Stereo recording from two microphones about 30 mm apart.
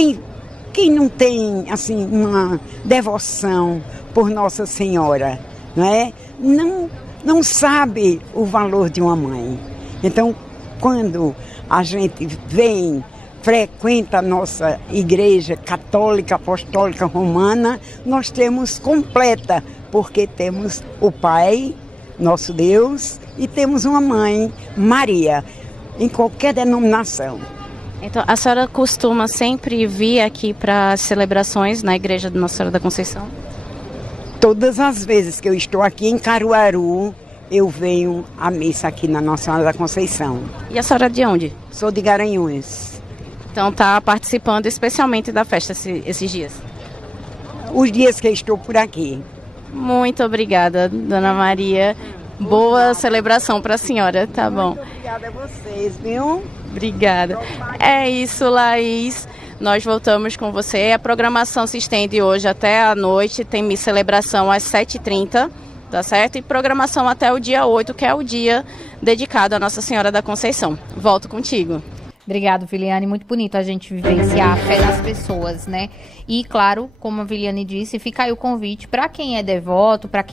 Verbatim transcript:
Quem não tem, assim, uma devoção por Nossa Senhora, não é? Não, não sabe o valor de uma mãe. Então, quando a gente vem, frequenta a nossa igreja católica, apostólica, romana, nós temos completa, porque temos o Pai, nosso Deus, e temos uma mãe, Maria, em qualquer denominação. Então, a senhora costuma sempre vir aqui para as celebrações na igreja de Nossa Senhora da Conceição? Todas as vezes que eu estou aqui em Caruaru, eu venho à missa aqui na Nossa Senhora da Conceição. E a senhora é de onde? Sou de Garanhuns. Então está participando especialmente da festa esse, esses dias? Os dias que eu estou por aqui. Muito obrigada, Dona Maria. Boa obrigada. Celebração para a senhora, tá bom? Muito obrigada a vocês, viu? Obrigada. É isso, Laís. Nós voltamos com você. A programação se estende hoje até a noite. Tem celebração às sete e trinta, tá certo? E programação até o dia oito, que é o dia dedicado à Nossa Senhora da Conceição. Volto contigo. Obrigado, Viliane. Muito bonito a gente vivenciar a fé das pessoas, né? E, claro, como a Viliane disse, fica aí o convite para quem é devoto, para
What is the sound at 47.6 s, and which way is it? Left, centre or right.
Speech, left.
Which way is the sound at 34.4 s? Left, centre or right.
Left.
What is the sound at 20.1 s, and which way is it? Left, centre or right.
Speech, left.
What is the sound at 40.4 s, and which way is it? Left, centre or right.
Speech, left.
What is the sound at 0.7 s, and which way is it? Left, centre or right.
A man's voice, left.